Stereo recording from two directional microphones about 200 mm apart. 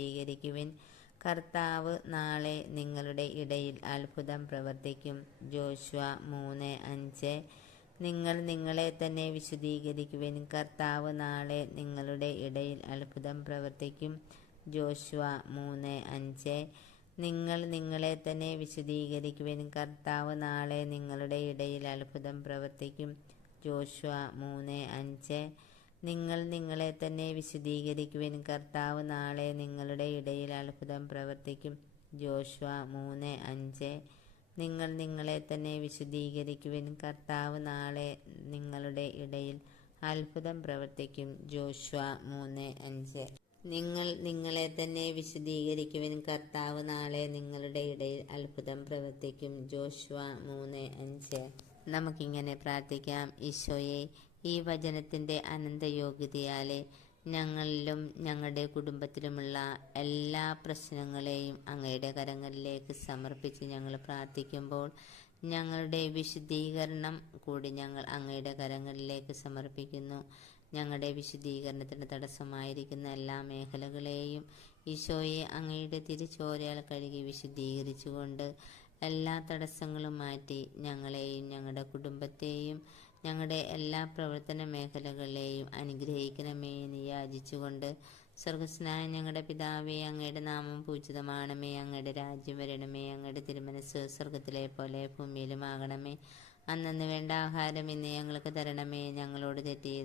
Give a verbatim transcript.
സ്വീകരിക്കുവിൻ. കർത്താവ് നാളെ നിങ്ങളുടെ ഇടയിൽ അത്ഭുതം പ്രവർത്തിക്കും. ജോഷുവ മൂന്ന് അഞ്ച്. നിങ്ങൾ നിങ്ങളെ തന്നെ വിശുദ്ധീകരിക്കുവിൻ. കർത്താവ് നാളെ നിങ്ങളുടെ ഇടയിൽ അത്ഭുതം പ്രവർത്തിക്കും. ജോഷുവ മൂന്ന് അഞ്ച്. നിങ്ങൾ നിങ്ങളെ തന്നെ വിശുദ്ധീകരിക്കുവിൻ. കർത്താവ് നാളെ നിങ്ങളുടെ ഇടയിൽ അത്ഭുതം പ്രവർത്തിക്കും. ജോഷുവ മൂന്ന് അഞ്ച്. നിങ്ങൾ നിങ്ങളെ തന്നെ വിശുദ്ധീകരിക്കുവിൻ. കർത്താവ് നാളെ നിങ്ങളുടെ ഇടയിൽ അത്ഭുതം പ്രവർത്തിക്കും. ജോഷുവ മൂന്ന് അഞ്ച്. നിങ്ങൾ നിങ്ങളെ തന്നെ വിശുദ്ധീകരിക്കുവിൻ. കർത്താവ് നാളെ നിങ്ങളുടെ ഇടയിൽ അത്ഭുതം പ്രവർത്തിക്കും. ജോഷുവ മൂന്ന് അഞ്ച്. നിങ്ങൾ നിങ്ങളെ തന്നെ വിശുദ്ധീകരിക്കുവിൻ. കർത്താവ് നാളെ നിങ്ങളുടെ ഇടയിൽ അത്ഭുതം പ്രവർത്തിക്കും. ജോഷുവ മൂന്ന് അഞ്ച്. നമുക്കിങ്ങനെ പ്രാർത്ഥിക്കാം. ഈശോയെ, ഈ വചനത്തിൻ്റെ അനന്തയോഗ്യതയാലെ ഞങ്ങളിലും ഞങ്ങളുടെ കുടുംബത്തിലുമുള്ള എല്ലാ പ്രശ്നങ്ങളെയും അങ്ങയുടെ കരങ്ങളിലേക്ക് സമർപ്പിച്ച് ഞങ്ങൾ പ്രാർത്ഥിക്കുമ്പോൾ ഞങ്ങളുടെ വിശുദ്ധീകരണം കൂടി ഞങ്ങൾ അങ്ങയുടെ കരങ്ങളിലേക്ക് സമർപ്പിക്കുന്നു. ഞങ്ങളുടെ വിശുദ്ധീകരണത്തിന് തടസ്സമായിരിക്കുന്ന എല്ലാ മേഖലകളെയും ഈശോയെ അങ്ങയുടെ തിരുച്ചോരയാൽ കഴുകി വിശുദ്ധീകരിച്ചുകൊണ്ട് എല്ലാ തടസ്സങ്ങളും മാറ്റി ഞങ്ങളെയും ഞങ്ങളുടെ കുടുംബത്തെയും ഞങ്ങളുടെ എല്ലാ പ്രവർത്തന മേഖലകളെയും അനുഗ്രഹിക്കണമേ എന്ന് യാചിച്ചുകൊണ്ട്, സ്വർഗസ്നായ ഞങ്ങളുടെ പിതാവേ, അങ്ങയുടെ നാമം പൂജിതമാണമേ, അങ്ങയുടെ രാജ്യം വരണമേ, അങ്ങയുടെ തിരുമനസ് സ്വർഗത്തിലെ പോലെ ഭൂമിയിലുമാകണമേ. അന്നന്ന് വേണ്ട ആഹാരം ഇന്ന് ഞങ്ങൾക്ക് തരണമേ. ഞങ്ങളോട് തെറ്റ്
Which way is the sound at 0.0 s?
35° left (ahead or behind).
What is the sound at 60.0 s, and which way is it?
Speech, 35° left (ahead or behind).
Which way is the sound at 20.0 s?
35° left (ahead or behind).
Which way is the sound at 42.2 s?
15° left (ahead or behind).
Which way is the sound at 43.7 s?
25° left (ahead or behind).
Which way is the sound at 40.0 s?
35° left (ahead or behind).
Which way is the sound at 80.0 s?
35° left (ahead or behind).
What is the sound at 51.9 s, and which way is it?
Speech, 35° left (ahead or behind).